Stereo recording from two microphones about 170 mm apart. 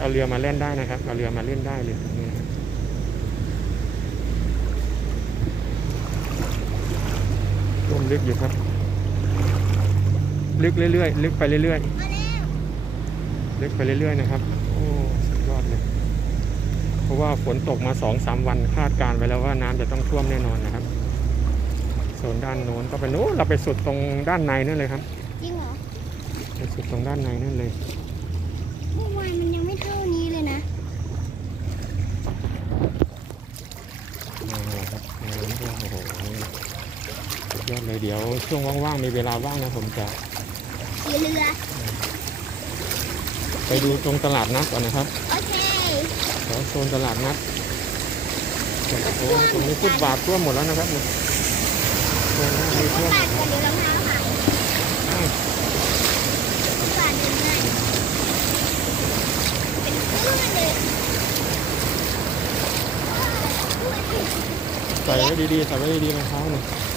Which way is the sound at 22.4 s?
10° left (ahead or behind).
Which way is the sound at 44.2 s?
25° left (ahead or behind).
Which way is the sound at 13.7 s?
Centre (ahead or behind).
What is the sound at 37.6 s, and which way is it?
Speech, 30° left (ahead or behind).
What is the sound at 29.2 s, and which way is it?
A child's voice, 55° left (ahead or behind).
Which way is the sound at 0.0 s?
5° left (ahead or behind).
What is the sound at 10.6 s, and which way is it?
Speech, 10° left (ahead or behind).